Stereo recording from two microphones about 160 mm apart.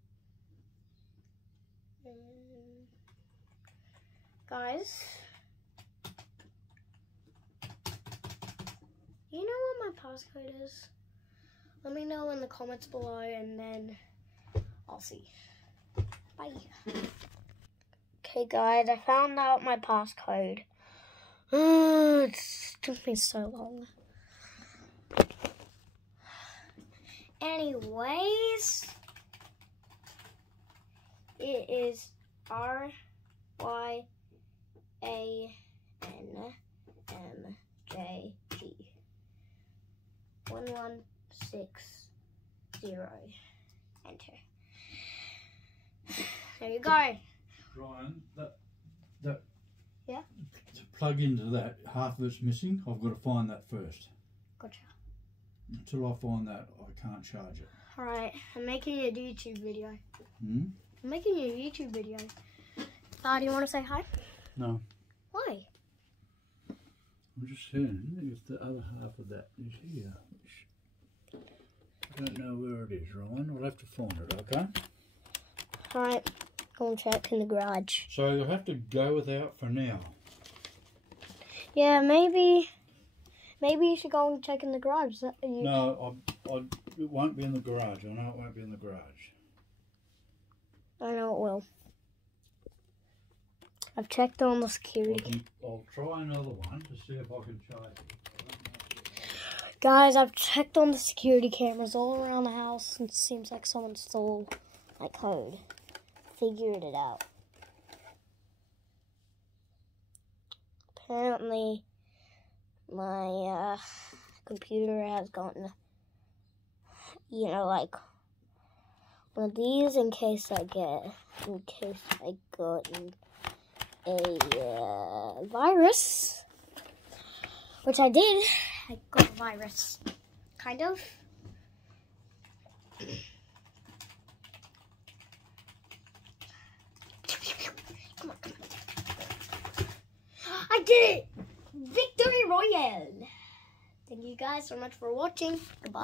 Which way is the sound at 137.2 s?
5° left (ahead or behind).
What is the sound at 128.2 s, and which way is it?
Speech, 25° right (ahead or behind).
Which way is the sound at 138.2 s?
5° left (ahead or behind).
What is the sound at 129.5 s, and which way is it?
Speech, 10° left (ahead or behind).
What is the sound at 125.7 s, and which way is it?
Speech, 35° right (ahead or behind).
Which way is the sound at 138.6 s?
20° left (ahead or behind).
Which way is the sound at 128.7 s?
10° left (ahead or behind).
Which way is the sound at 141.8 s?
15° left (ahead or behind).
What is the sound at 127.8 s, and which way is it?
A child's voice, 15° right (ahead or behind).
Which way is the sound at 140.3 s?
5° left (ahead or behind).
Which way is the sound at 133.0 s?
5° left (ahead or behind).